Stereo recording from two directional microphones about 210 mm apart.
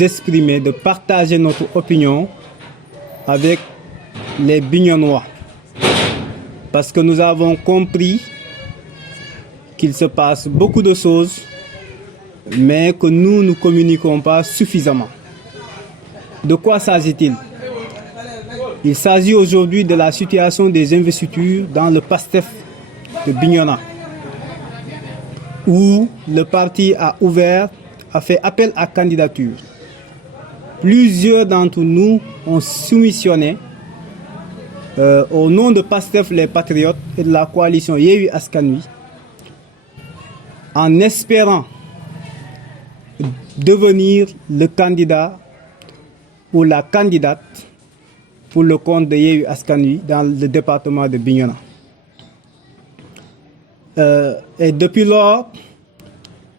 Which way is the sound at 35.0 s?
45° right (ahead or behind).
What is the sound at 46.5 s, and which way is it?
Speech, 45° right (ahead or behind).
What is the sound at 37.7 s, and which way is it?
Speech, 45° right (ahead or behind).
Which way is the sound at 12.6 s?
45° right (ahead or behind).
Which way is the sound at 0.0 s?
40° right (ahead or behind).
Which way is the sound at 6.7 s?
45° right (ahead or behind).